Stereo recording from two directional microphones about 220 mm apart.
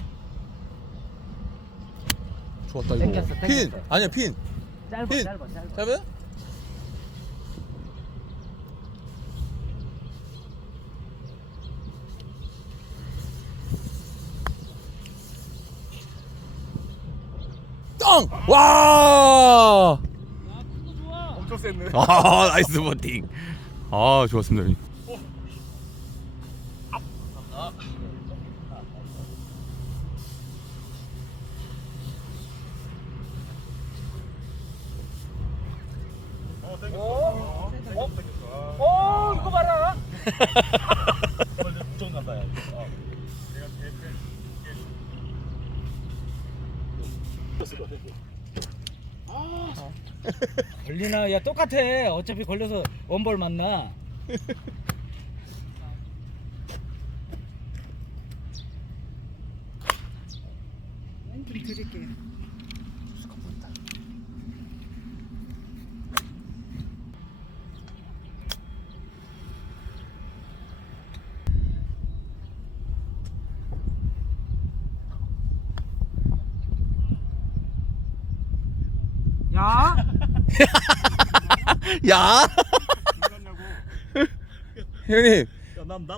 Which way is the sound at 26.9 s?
5° left (ahead or behind).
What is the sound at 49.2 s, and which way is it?
Speech, 40° right (ahead or behind).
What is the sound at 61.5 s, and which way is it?
Mouse, centre (ahead or behind).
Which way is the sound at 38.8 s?
15° right (ahead or behind).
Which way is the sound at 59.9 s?
10° left (ahead or behind).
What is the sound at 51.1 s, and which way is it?
Speech, 40° left (ahead or behind).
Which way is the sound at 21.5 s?
10° right (ahead or behind).